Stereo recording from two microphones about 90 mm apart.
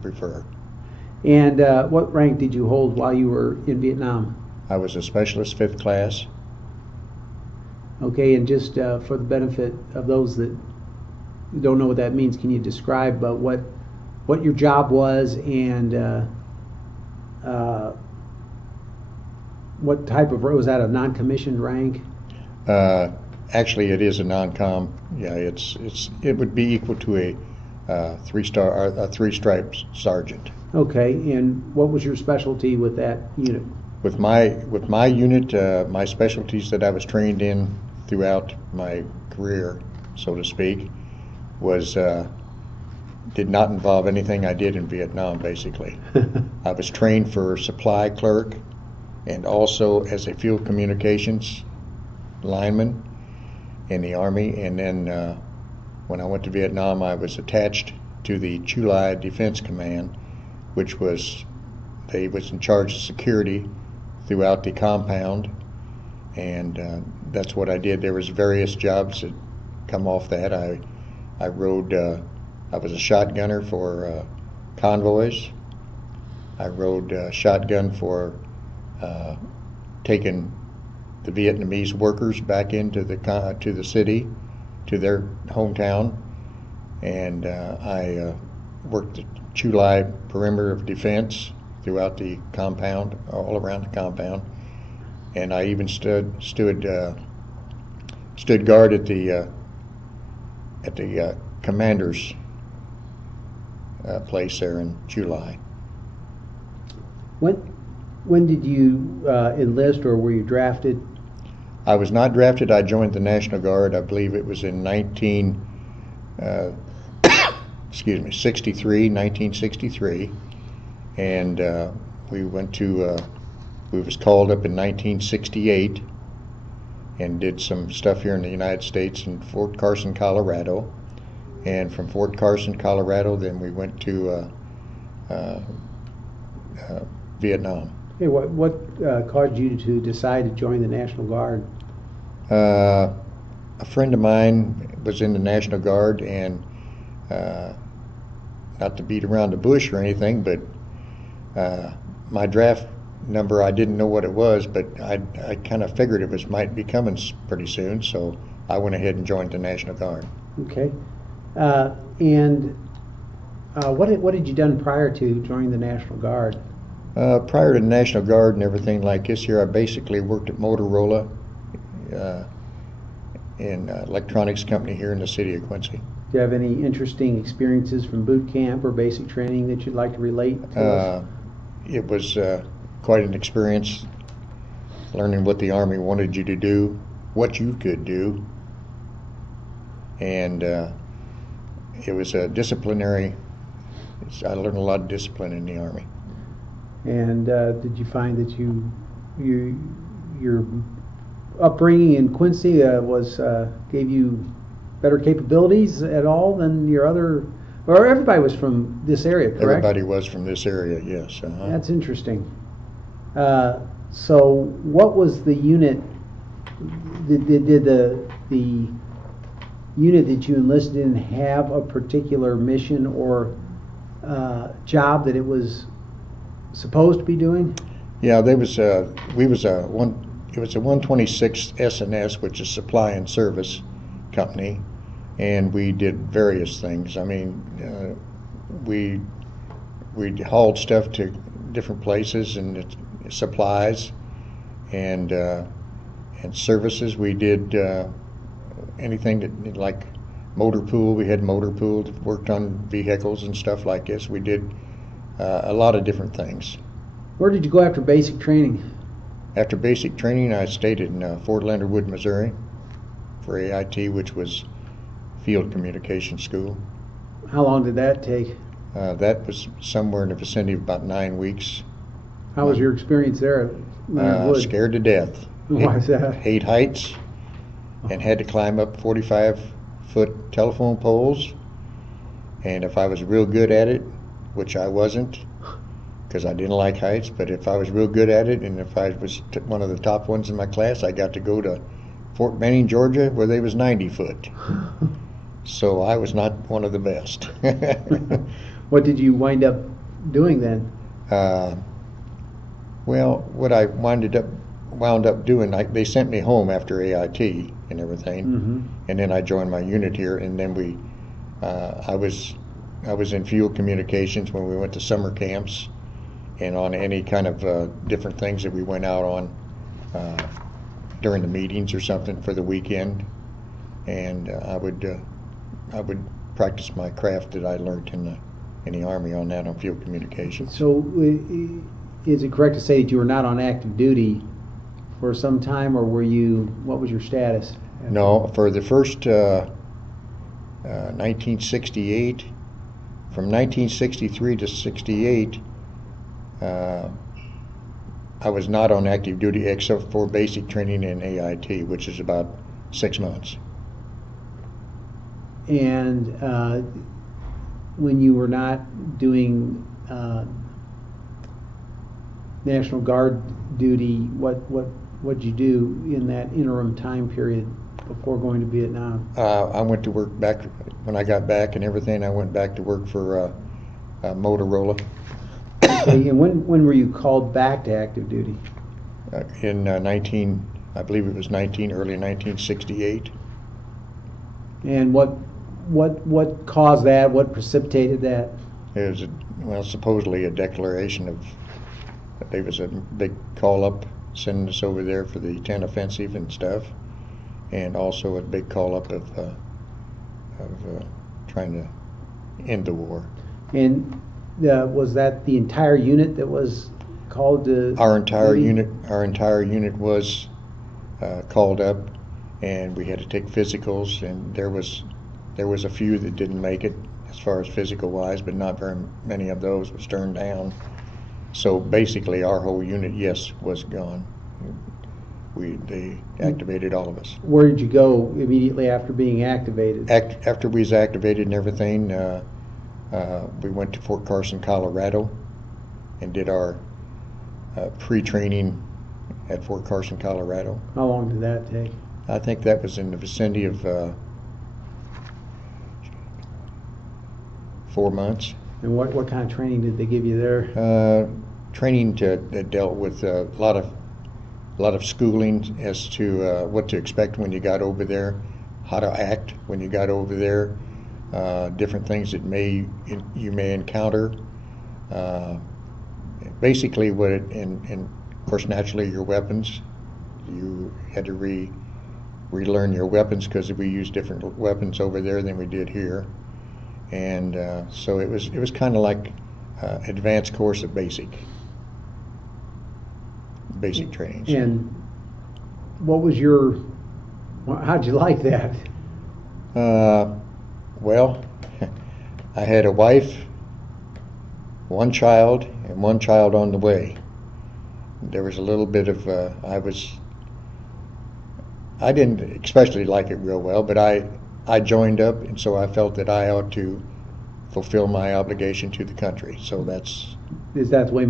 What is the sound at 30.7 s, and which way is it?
A man's voice, 10° right (ahead or behind).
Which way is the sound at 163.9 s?
15° right (ahead or behind).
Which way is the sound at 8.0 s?
5° right (ahead or behind).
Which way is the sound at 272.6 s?
15° right (ahead or behind).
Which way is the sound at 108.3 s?
20° right (ahead or behind).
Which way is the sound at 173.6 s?
Centre (ahead or behind).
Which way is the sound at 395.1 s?
Centre (ahead or behind).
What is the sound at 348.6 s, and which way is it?
Speech, centre (ahead or behind).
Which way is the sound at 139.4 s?
15° right (ahead or behind).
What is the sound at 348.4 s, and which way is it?
Speech, centre (ahead or behind).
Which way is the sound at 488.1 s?
15° right (ahead or behind).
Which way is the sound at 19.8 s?
10° right (ahead or behind).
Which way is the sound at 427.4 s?
15° right (ahead or behind).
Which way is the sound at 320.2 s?
25° right (ahead or behind).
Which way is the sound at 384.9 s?
15° right (ahead or behind).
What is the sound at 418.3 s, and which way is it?
Speech, centre (ahead or behind).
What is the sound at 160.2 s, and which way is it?
Speech, 15° right (ahead or behind).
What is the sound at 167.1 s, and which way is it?
Speech, centre (ahead or behind).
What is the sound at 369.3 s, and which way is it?
Speech, centre (ahead or behind).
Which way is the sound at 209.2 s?
10° right (ahead or behind).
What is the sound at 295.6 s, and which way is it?
Speech, centre (ahead or behind).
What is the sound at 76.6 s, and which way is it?
Speech, centre (ahead or behind).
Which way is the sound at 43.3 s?
Centre (ahead or behind).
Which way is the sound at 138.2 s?
20° right (ahead or behind).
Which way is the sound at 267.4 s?
15° right (ahead or behind).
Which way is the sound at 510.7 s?
15° right (ahead or behind).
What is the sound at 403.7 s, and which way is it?
A man's voice, 15° right (ahead or behind).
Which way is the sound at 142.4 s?
Centre (ahead or behind).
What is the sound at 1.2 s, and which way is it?
A man's voice, 10° right (ahead or behind).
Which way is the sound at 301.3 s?
Centre (ahead or behind).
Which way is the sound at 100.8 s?
Centre (ahead or behind).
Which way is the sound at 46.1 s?
10° right (ahead or behind).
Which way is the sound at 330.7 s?
10° right (ahead or behind).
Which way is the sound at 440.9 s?
15° right (ahead or behind).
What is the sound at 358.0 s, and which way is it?
A man's voice, 15° right (ahead or behind).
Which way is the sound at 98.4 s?
Centre (ahead or behind).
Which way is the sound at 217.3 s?
15° right (ahead or behind).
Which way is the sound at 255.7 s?
Centre (ahead or behind).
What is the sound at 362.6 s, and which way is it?
A man's voice, 15° right (ahead or behind).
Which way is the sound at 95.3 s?
Centre (ahead or behind).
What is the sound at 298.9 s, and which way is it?
A man's voice, 15° right (ahead or behind).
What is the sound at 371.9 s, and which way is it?
Speech, centre (ahead or behind).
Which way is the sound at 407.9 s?
Centre (ahead or behind).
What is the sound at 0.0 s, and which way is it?
Speech, centre (ahead or behind).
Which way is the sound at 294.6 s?
15° right (ahead or behind).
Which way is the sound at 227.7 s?
Centre (ahead or behind).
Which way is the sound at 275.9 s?
15° right (ahead or behind).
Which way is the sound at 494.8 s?
Centre (ahead or behind).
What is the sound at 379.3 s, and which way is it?
Speech, centre (ahead or behind).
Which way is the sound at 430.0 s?
Centre (ahead or behind).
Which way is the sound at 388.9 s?
Centre (ahead or behind).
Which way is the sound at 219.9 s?
20° right (ahead or behind).